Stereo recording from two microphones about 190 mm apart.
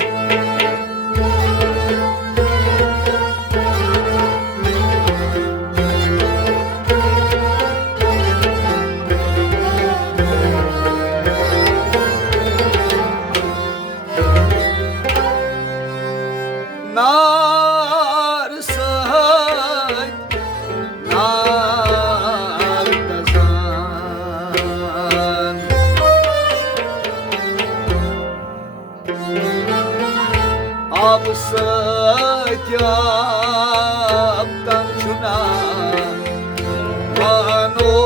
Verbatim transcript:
Ab setiap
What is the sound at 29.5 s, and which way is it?
Music, 25° right (ahead or behind).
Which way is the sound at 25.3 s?
5° left (ahead or behind).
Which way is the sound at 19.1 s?
Centre (ahead or behind).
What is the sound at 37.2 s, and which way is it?
Music, 5° left (ahead or behind).